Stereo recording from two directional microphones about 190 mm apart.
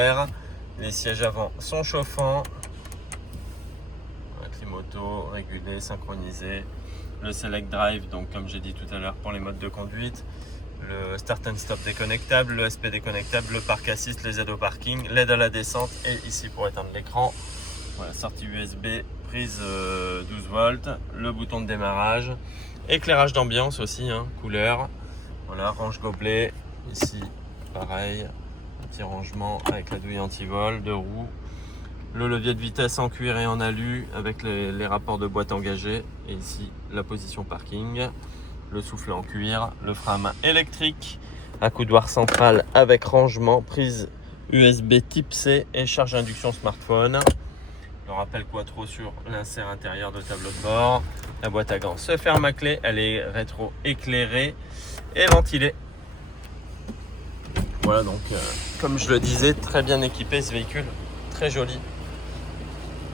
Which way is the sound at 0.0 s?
15° right (ahead or behind).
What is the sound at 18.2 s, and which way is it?
Speech, 10° right (ahead or behind).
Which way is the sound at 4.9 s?
20° right (ahead or behind).